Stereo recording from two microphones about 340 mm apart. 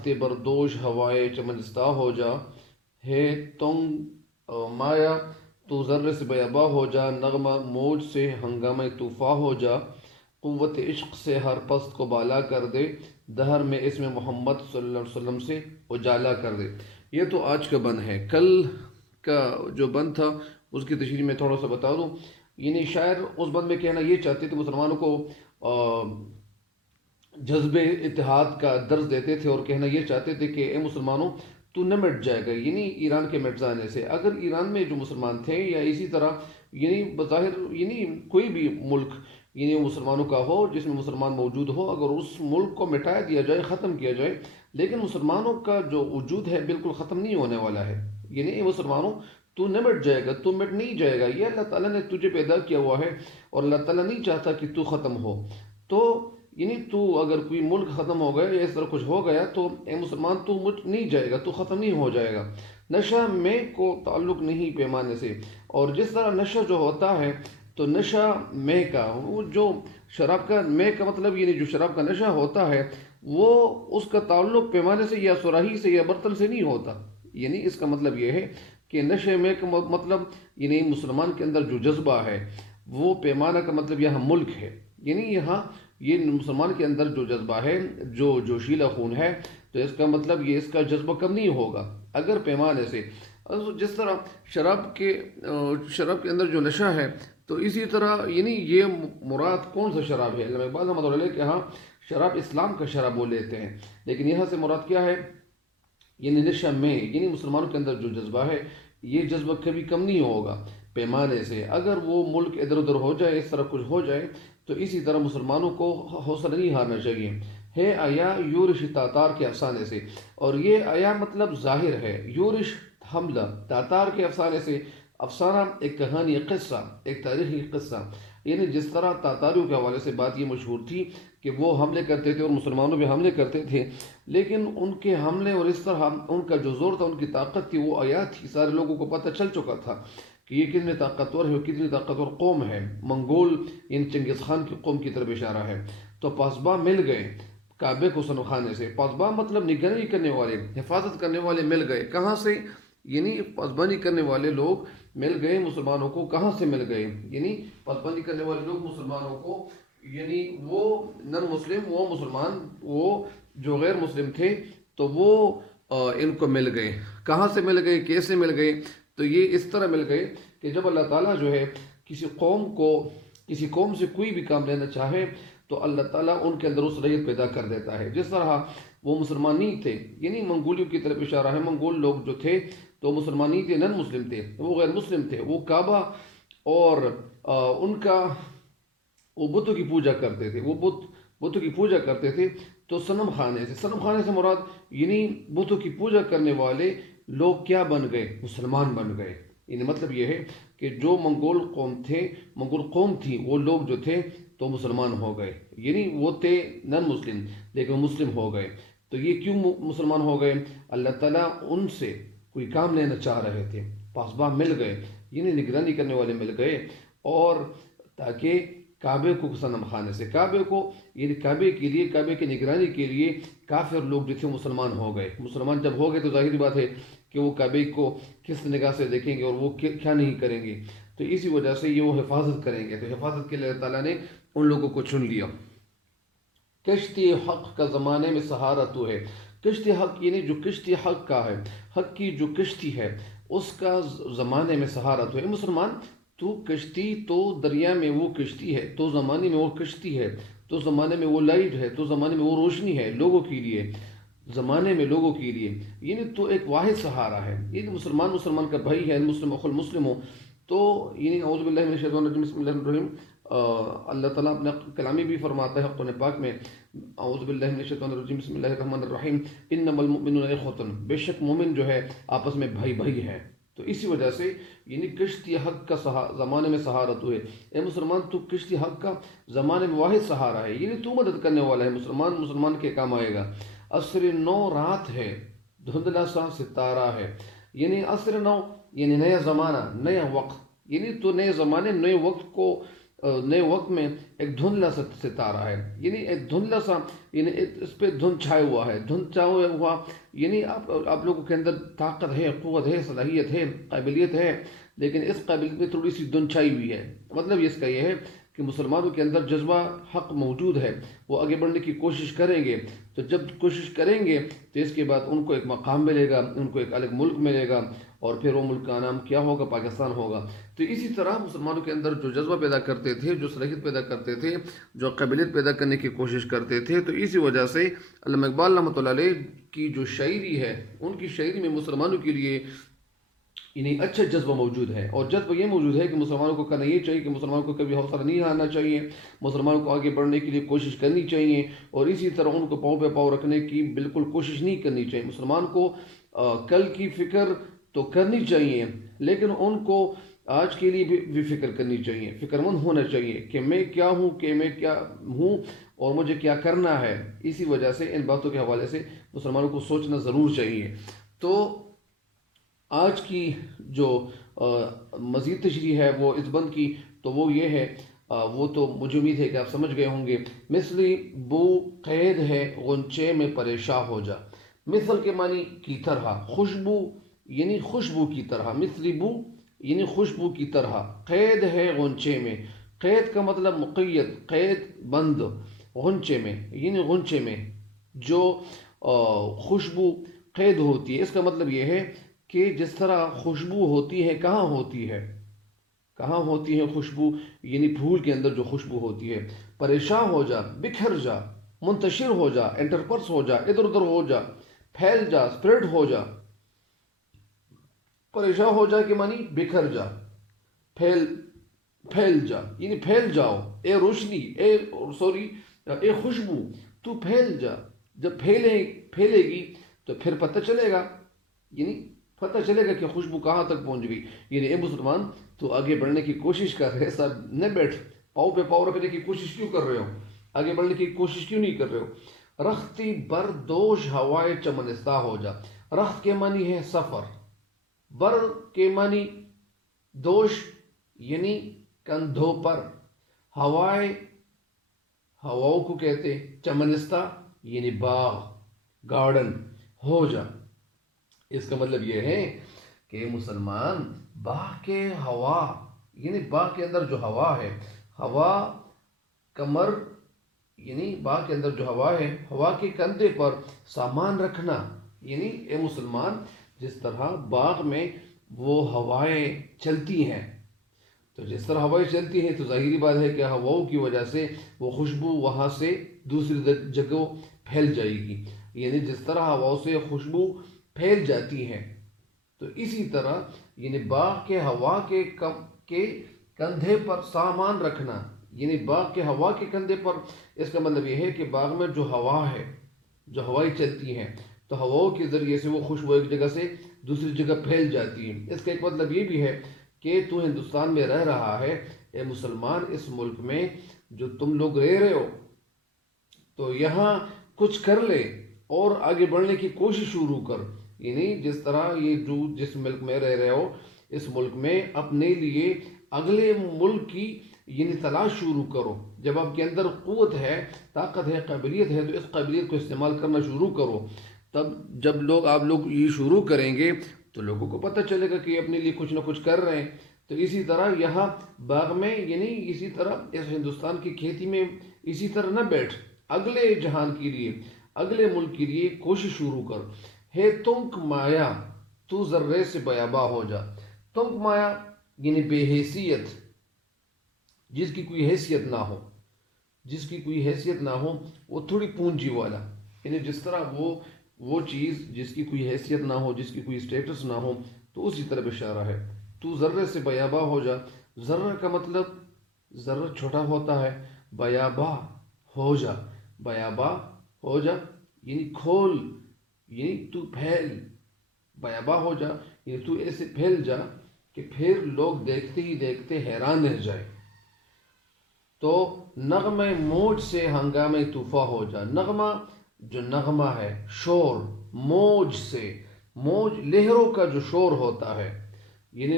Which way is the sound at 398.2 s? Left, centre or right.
Centre.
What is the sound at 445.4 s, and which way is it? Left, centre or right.
Speech, centre.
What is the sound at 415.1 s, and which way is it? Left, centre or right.
Speech, centre.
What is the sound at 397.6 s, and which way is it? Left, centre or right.
Speech, left.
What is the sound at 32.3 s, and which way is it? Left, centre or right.
A man's voice, centre.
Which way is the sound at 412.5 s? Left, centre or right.
Centre.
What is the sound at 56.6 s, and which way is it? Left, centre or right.
Speech, centre.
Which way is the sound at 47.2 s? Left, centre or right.
Centre.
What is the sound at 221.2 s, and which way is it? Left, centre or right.
Speech, centre.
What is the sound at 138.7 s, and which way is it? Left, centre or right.
Speech, centre.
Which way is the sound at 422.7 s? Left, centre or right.
Centre.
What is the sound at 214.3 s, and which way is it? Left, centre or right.
Speech, centre.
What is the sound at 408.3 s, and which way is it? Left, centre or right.
A man's voice, centre.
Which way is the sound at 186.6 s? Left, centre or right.
Centre.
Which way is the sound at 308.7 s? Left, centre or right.
Centre.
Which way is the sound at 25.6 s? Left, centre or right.
Centre.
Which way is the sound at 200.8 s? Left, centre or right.
Centre.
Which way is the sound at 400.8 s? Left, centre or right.
Centre.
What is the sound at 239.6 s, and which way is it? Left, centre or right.
Speech, centre.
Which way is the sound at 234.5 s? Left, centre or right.
Centre.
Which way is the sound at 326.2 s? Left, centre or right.
Centre.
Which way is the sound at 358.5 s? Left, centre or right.
Centre.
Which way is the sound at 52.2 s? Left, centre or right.
Centre.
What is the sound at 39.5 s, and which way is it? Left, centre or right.
A man's voice, centre.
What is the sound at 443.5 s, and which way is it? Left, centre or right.
Speech, centre.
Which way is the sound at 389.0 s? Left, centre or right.
Centre.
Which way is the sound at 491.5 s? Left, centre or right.
Centre.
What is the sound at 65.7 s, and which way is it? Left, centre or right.
Speech, centre.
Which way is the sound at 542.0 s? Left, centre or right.
Centre.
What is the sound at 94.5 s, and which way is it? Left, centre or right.
Speech, centre.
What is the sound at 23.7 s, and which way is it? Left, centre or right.
A man's voice, centre.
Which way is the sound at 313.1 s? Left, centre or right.
Centre.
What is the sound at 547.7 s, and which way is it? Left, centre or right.
Speech, centre.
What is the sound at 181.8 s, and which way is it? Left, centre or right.
Speech, centre.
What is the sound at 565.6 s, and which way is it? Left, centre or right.
Speech, centre.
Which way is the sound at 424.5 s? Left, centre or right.
Centre.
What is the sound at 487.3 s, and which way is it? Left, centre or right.
A man's voice, centre.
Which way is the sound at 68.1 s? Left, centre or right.
Centre.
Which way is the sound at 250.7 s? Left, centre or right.
Centre.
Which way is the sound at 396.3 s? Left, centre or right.
Centre.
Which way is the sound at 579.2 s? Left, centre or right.
Centre.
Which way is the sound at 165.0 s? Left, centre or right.
Centre.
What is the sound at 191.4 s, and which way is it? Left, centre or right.
A man's voice, centre.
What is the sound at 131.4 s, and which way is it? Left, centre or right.
A man's voice, centre.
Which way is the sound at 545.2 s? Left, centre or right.
Centre.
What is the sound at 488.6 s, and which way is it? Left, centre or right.
A man's voice, centre.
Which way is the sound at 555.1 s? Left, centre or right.
Centre.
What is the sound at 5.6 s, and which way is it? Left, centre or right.
A man's voice, centre.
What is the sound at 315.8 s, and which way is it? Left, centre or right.
A man's voice, centre.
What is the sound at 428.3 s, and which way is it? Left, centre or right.
A man's voice, centre.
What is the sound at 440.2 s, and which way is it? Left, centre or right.
Speech, centre.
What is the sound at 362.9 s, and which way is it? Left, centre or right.
A man's voice, centre.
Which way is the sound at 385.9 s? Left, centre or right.
Centre.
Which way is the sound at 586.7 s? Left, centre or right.
Centre.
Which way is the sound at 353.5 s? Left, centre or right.
Centre.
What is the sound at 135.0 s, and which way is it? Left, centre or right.
Speech, centre.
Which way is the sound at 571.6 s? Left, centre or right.
Centre.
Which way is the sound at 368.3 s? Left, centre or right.
Centre.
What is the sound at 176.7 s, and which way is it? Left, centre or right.
Speech, centre.